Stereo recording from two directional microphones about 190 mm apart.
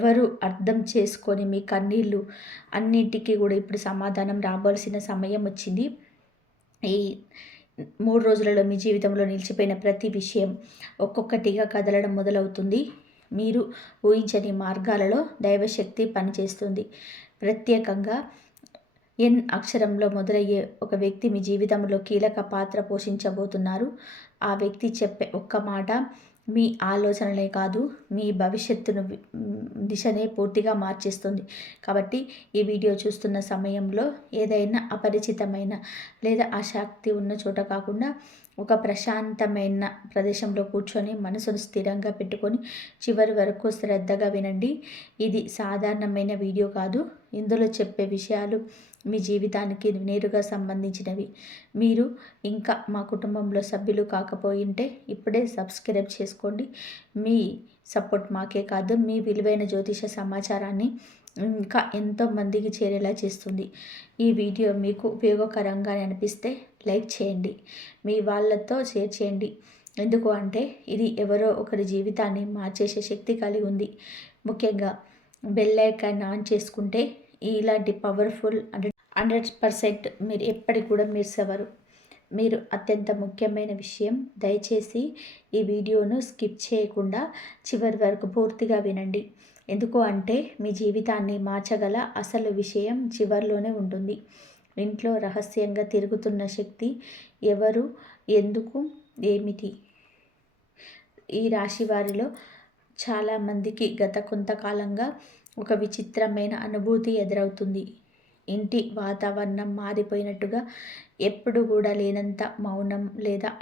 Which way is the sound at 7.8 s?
45° left (ahead or behind).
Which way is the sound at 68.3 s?
40° left (ahead or behind).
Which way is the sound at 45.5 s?
45° left (ahead or behind).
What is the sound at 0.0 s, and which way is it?
Speech, 35° left (ahead or behind).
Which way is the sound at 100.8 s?
45° left (ahead or behind).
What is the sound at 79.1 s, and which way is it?
Speech, 35° left (ahead or behind).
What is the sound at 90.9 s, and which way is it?
A woman's voice, 40° left (ahead or behind).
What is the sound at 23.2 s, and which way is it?
A woman's voice, 45° left (ahead or behind).